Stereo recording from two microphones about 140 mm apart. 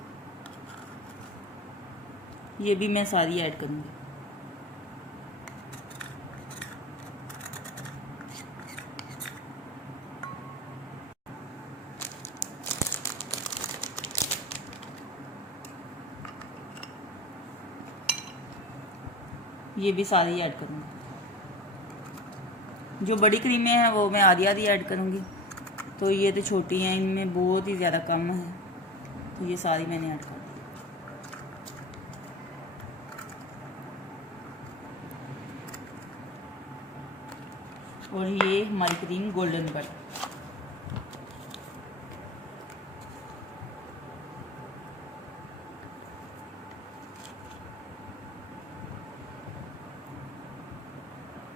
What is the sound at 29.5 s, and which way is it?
A woman's voice, 55° left (ahead or behind).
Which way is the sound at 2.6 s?
60° left (ahead or behind).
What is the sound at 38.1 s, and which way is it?
Speech, 50° left (ahead or behind).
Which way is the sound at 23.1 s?
65° left (ahead or behind).